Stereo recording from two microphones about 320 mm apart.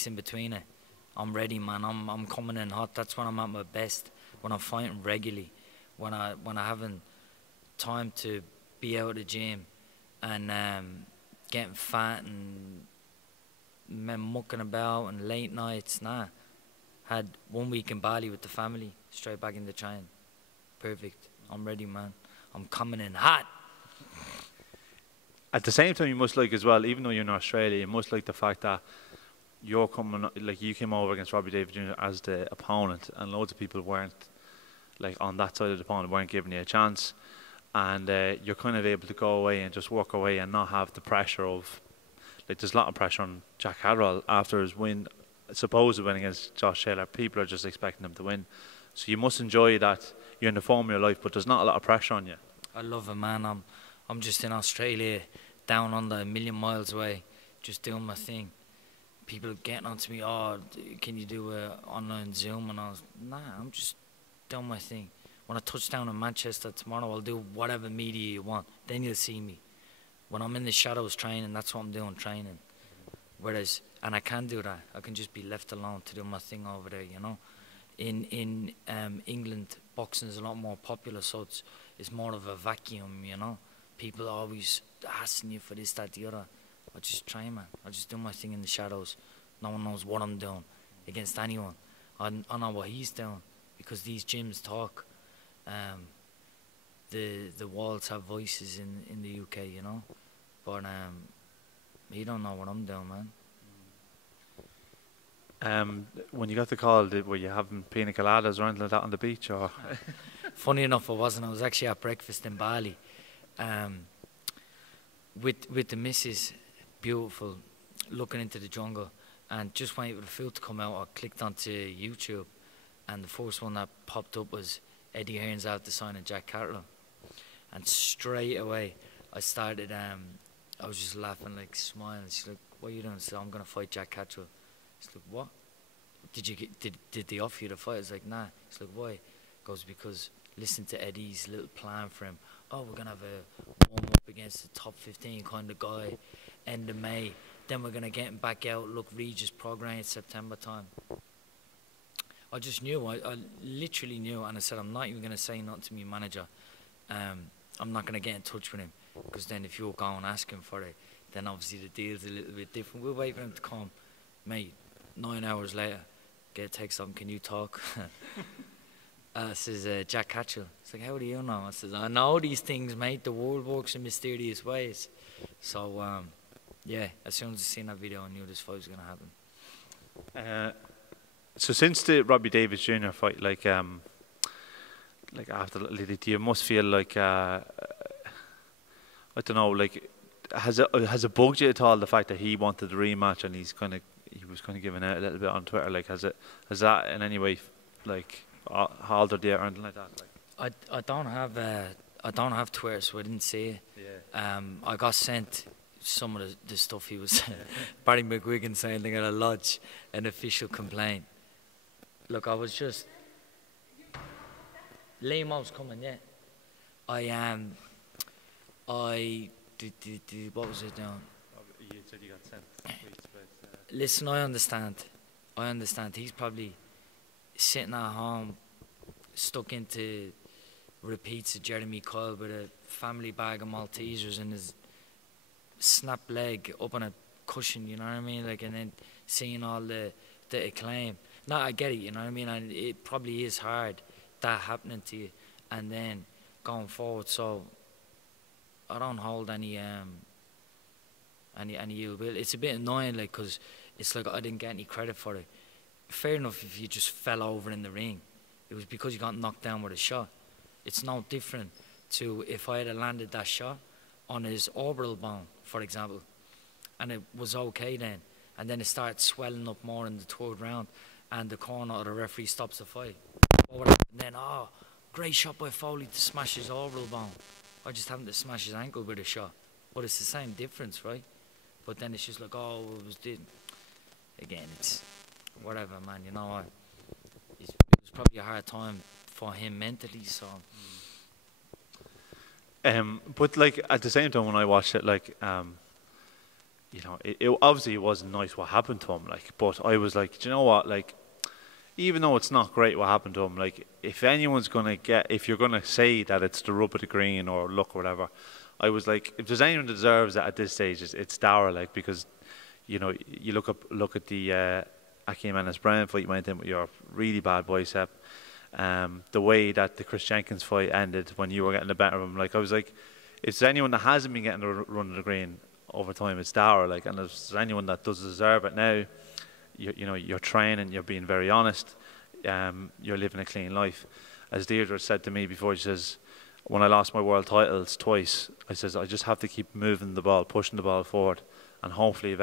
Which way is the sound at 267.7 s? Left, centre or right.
Centre.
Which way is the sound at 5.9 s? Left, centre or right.
Centre.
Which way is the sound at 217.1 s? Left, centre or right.
Centre.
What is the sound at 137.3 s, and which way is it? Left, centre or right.
Speech, centre.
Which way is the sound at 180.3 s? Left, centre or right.
Centre.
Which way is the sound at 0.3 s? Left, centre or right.
Centre.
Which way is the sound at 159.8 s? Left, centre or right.
Centre.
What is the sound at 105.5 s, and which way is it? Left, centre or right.
Speech, centre.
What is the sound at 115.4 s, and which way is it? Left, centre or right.
Speech, centre.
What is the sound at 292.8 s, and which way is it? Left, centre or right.
Speech, centre.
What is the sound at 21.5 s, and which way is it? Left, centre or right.
A man's voice, centre.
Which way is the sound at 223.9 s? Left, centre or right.
Centre.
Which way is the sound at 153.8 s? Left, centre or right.
Centre.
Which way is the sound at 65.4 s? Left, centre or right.
Centre.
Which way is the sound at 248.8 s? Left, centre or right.
Centre.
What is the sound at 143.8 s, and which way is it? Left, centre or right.
Speech, centre.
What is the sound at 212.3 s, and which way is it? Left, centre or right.
Speech, centre.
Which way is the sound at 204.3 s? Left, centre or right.
Centre.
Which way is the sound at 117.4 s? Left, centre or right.
Centre.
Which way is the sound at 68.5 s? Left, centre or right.
Centre.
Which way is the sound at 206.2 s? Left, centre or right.
Centre.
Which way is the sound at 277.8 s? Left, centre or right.
Centre.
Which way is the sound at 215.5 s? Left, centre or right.
Left.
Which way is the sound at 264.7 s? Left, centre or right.
Left.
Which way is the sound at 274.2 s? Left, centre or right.
Centre.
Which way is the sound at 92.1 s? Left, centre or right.
Centre.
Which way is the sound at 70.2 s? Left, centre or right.
Centre.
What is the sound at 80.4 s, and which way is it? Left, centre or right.
Speech, centre.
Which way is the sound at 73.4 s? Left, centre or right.
Centre.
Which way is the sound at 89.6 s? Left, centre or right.
Centre.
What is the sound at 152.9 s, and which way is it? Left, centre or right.
Speech, centre.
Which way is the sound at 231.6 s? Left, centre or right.
Centre.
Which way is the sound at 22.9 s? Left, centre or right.
Centre.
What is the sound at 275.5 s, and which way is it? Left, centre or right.
Speech, centre.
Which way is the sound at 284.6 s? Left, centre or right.
Centre.